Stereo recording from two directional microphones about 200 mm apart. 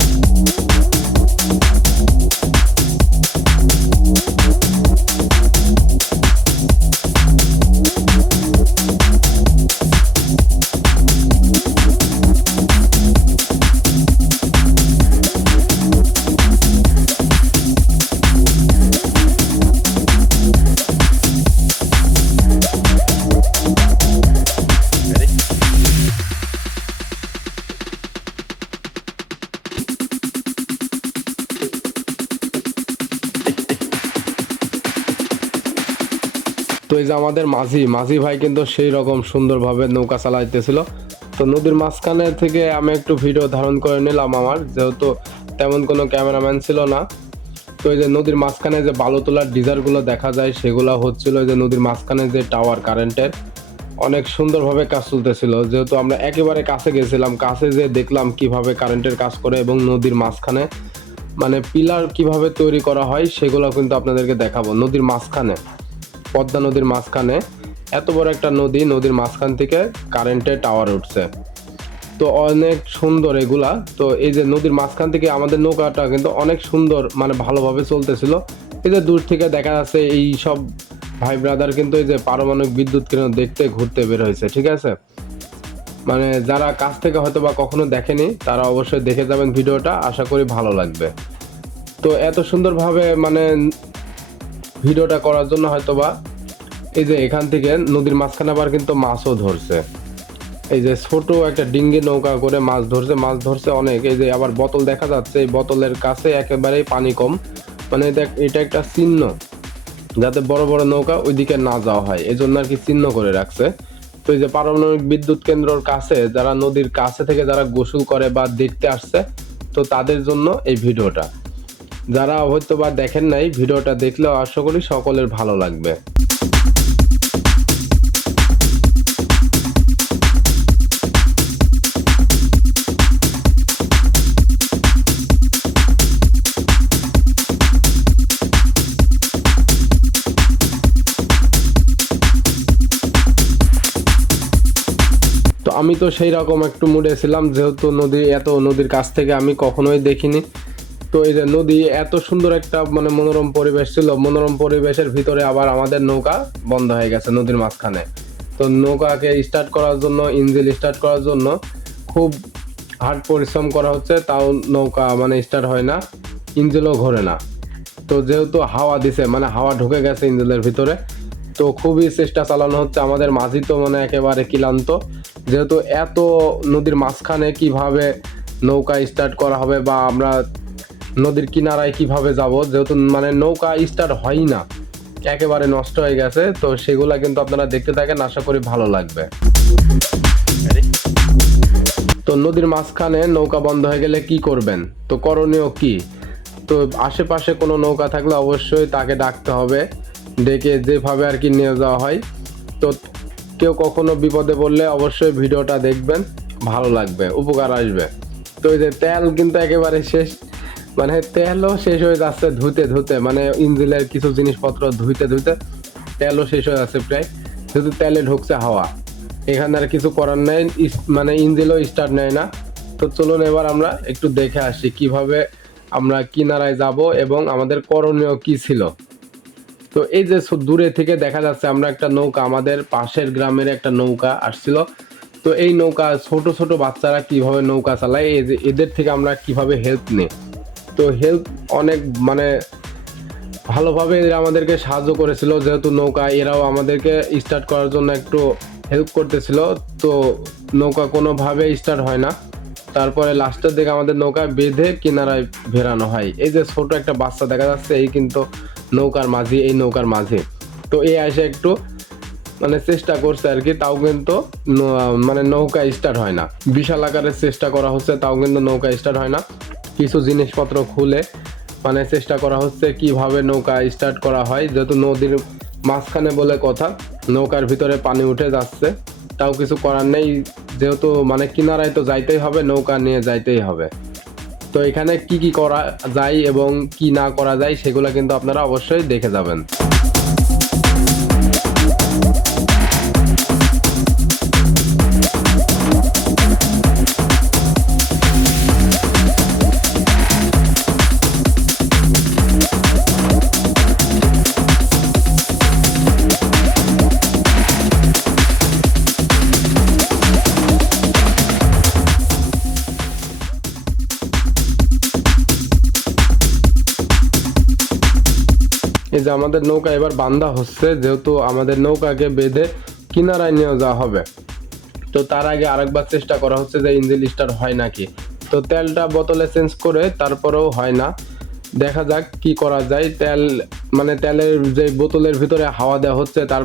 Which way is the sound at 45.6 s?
30° right (ahead or behind).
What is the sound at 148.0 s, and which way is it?
Speech, 15° right (ahead or behind).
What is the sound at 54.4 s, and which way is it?
Speech, 35° right (ahead or behind).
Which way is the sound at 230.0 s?
30° right (ahead or behind).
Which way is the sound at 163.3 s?
30° right (ahead or behind).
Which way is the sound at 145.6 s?
30° right (ahead or behind).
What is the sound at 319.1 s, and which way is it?
Speech, 30° right (ahead or behind).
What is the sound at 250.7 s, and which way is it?
Speech, 30° right (ahead or behind).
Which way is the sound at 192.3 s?
25° right (ahead or behind).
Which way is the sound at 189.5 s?
Centre (ahead or behind).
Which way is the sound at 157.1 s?
30° right (ahead or behind).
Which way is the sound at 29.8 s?
Centre (ahead or behind).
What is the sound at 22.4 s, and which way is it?
Music, centre (ahead or behind).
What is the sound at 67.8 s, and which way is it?
Speech, 35° right (ahead or behind).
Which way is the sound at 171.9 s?
25° right (ahead or behind).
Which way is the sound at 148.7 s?
5° right (ahead or behind).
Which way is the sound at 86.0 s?
30° right (ahead or behind).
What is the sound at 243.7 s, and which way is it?
Speech, 35° right (ahead or behind).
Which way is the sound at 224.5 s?
30° right (ahead or behind).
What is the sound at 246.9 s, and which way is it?
Speech, 35° right (ahead or behind).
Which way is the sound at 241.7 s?
20° right (ahead or behind).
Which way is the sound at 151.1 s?
35° right (ahead or behind).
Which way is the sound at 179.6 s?
20° right (ahead or behind).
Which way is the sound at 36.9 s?
40° right (ahead or behind).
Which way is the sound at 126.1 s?
Centre (ahead or behind).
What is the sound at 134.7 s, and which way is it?
Music, centre (ahead or behind).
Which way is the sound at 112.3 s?
25° right (ahead or behind).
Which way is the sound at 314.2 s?
Centre (ahead or behind).